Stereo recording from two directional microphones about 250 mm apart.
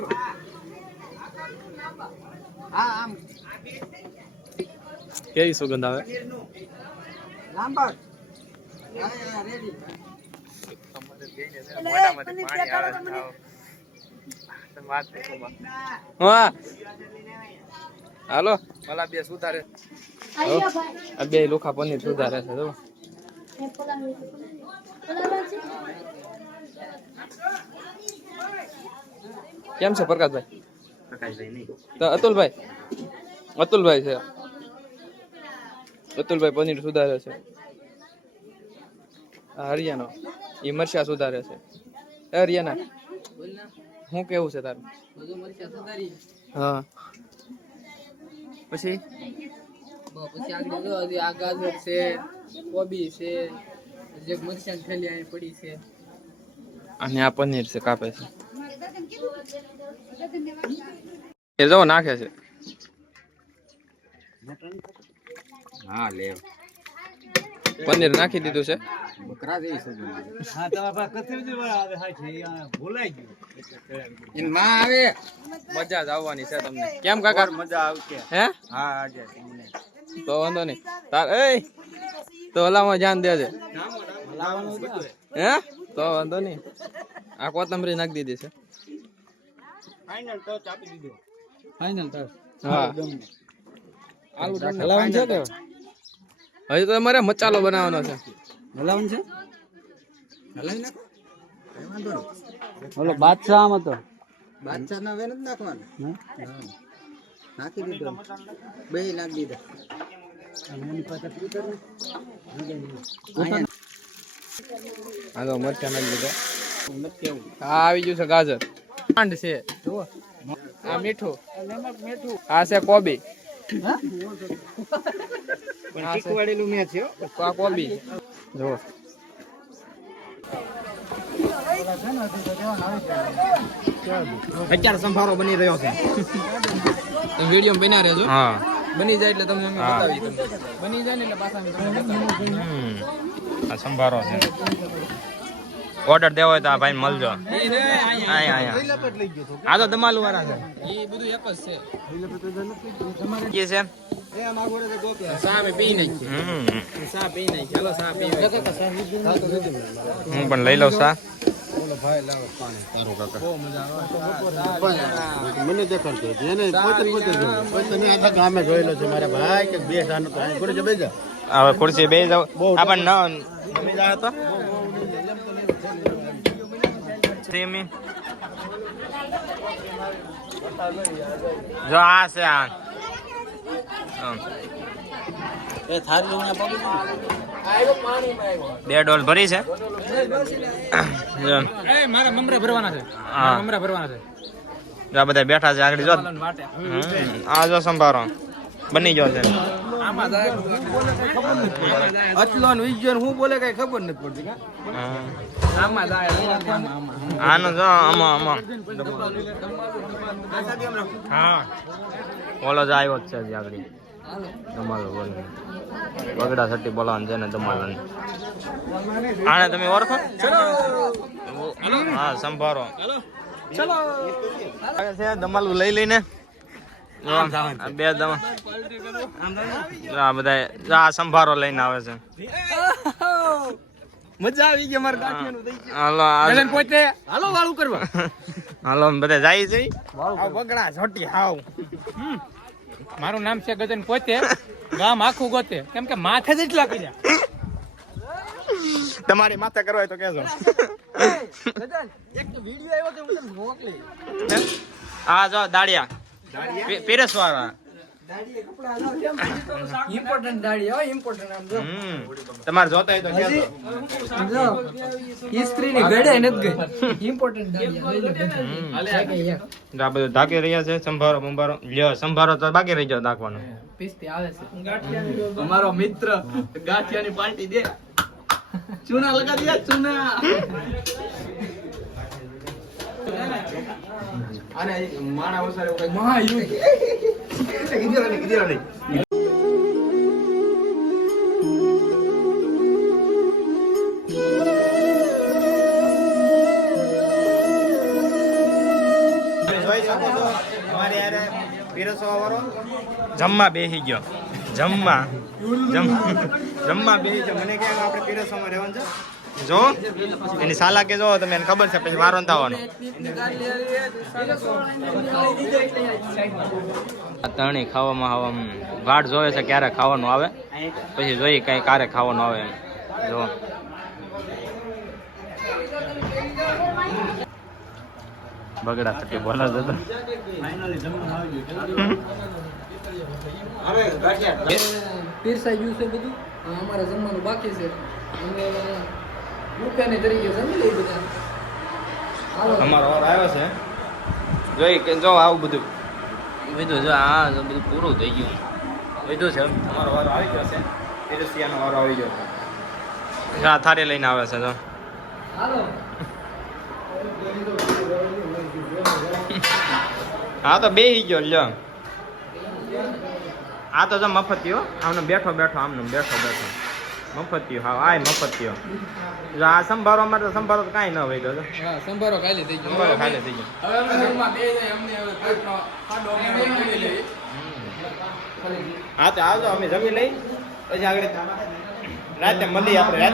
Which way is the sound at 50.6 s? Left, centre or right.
Centre.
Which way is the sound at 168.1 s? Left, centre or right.
Right.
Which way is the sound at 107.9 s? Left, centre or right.
Centre.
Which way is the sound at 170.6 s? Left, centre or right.
Centre.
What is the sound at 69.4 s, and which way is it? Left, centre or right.
Speech, centre.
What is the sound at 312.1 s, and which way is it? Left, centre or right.
A man's voice, centre.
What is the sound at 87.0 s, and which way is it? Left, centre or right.
Speech, centre.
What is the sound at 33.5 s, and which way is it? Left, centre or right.
Speech, centre.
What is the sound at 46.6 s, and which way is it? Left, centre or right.
Speech, centre.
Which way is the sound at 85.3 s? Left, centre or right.
Centre.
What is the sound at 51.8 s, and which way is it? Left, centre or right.
Speech, centre.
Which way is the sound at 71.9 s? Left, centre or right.
Left.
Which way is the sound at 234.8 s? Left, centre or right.
Centre.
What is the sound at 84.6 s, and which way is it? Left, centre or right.
Speech, right.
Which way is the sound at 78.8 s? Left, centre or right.
Centre.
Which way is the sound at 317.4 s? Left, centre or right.
Centre.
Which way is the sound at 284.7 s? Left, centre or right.
Centre.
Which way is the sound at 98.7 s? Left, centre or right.
Right.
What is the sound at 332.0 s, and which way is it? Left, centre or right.
A man's voice, centre.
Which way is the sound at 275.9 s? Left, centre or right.
Centre.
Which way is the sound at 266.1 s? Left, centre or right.
Centre.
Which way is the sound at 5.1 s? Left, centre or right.
Centre.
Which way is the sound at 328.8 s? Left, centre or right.
Centre.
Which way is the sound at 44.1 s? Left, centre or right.
Centre.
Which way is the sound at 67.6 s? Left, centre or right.
Centre.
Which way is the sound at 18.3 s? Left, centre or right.
Centre.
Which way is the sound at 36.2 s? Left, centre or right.
Centre.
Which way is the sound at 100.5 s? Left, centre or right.
Left.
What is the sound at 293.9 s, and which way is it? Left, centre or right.
Music, centre.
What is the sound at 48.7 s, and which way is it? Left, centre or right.
Speech, centre.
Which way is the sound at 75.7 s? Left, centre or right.
Centre.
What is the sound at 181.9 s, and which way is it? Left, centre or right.
A man's voice, centre.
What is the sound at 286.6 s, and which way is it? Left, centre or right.
A man's voice, centre.